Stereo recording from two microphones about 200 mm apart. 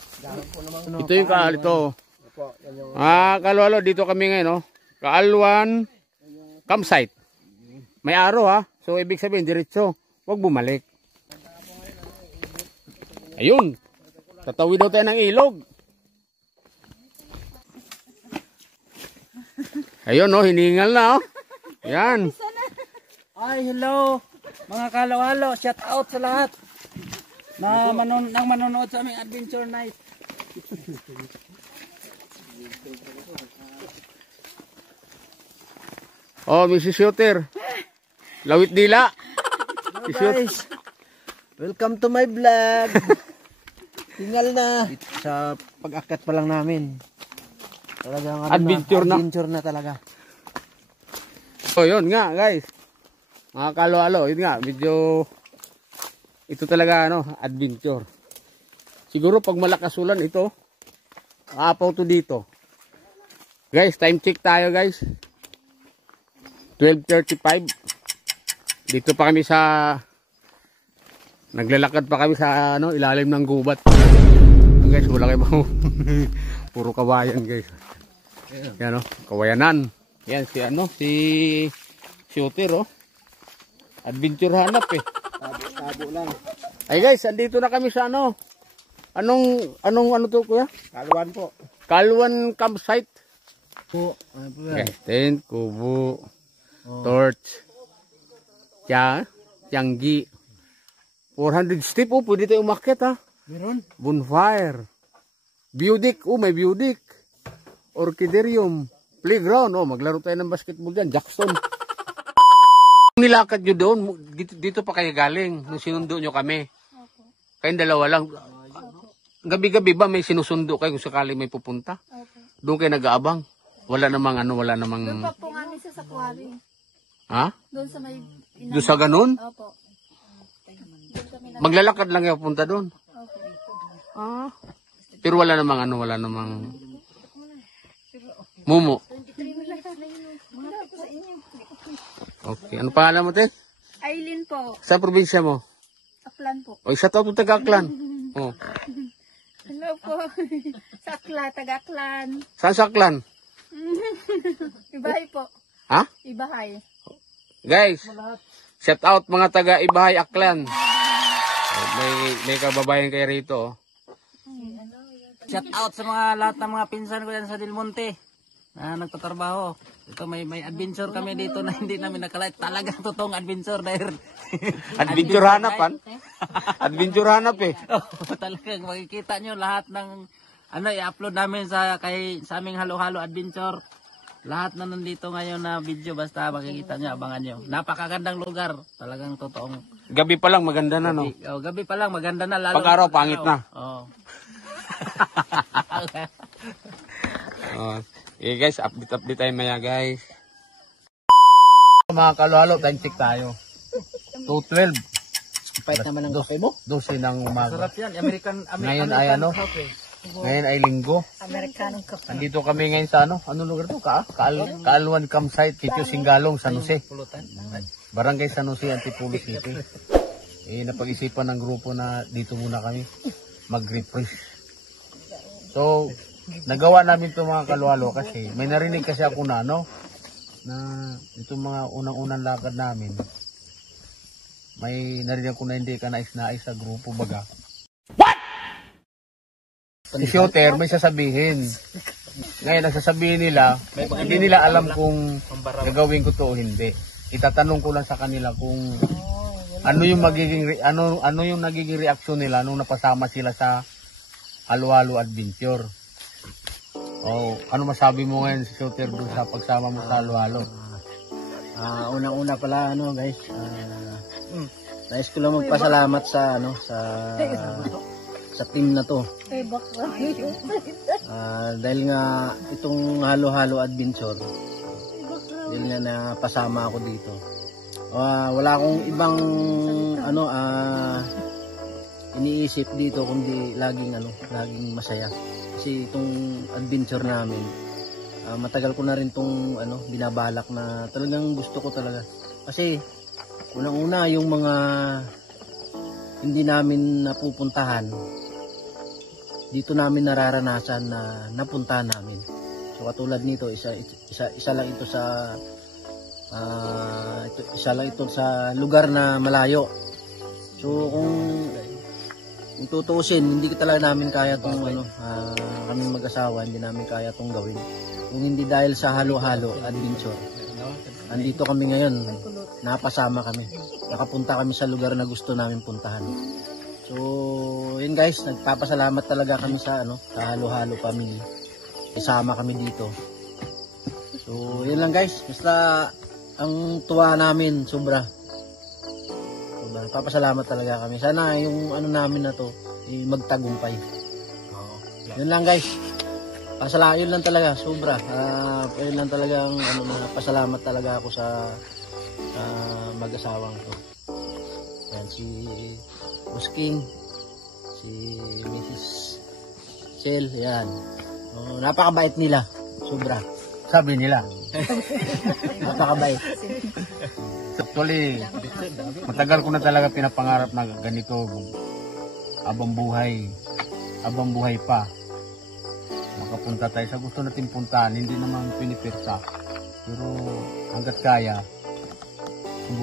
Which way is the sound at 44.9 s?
Centre (ahead or behind).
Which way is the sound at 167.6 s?
Centre (ahead or behind).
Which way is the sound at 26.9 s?
35° right (ahead or behind).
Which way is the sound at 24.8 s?
Centre (ahead or behind).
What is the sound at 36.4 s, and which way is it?
Speech, 5° right (ahead or behind).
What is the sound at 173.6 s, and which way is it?
A man's voice, 5° left (ahead or behind).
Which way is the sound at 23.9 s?
5° left (ahead or behind).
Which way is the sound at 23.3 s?
25° left (ahead or behind).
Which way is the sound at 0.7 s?
25° right (ahead or behind).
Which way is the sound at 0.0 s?
20° right (ahead or behind).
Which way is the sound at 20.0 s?
Centre (ahead or behind).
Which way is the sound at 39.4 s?
Centre (ahead or behind).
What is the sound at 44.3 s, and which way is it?
Speech, 30° left (ahead or behind).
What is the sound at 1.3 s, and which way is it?
Speech, 5° right (ahead or behind).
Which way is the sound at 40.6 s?
Centre (ahead or behind).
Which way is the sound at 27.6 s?
40° right (ahead or behind).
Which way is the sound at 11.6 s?
35° right (ahead or behind).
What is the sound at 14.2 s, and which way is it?
A man's voice, 25° right (ahead or behind).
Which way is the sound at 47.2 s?
25° right (ahead or behind).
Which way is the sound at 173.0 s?
15° left (ahead or behind).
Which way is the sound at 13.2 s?
15° right (ahead or behind).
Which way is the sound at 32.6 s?
45° right (ahead or behind).